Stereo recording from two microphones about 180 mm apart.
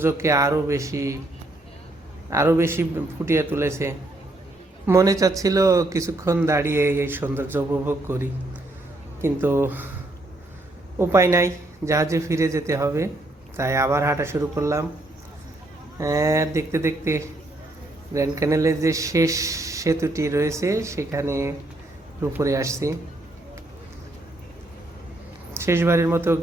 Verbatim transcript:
সূর্যকে আরও বেশি আরও বেশি ফুটিয়ে তুলেছে। মনে চাচ্ছিল কিছুক্ষণ দাঁড়িয়ে এই সৌন্দর্য উপভোগ করি, কিন্তু উপায় নাই, জাহাজে ফিরে যেতে হবে। তাই আবার হাঁটা শুরু করলাম। দেখতে দেখতে গ্র্যান্ড ক্যানেলের যে শেষ সেতুটি রয়েছে সেখানে উপরে আসছি। শেষবারের মতো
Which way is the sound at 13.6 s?
15° right (ahead or behind).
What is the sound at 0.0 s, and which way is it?
Speech, 15° right (ahead or behind).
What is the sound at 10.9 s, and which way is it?
Speech, 15° right (ahead or behind).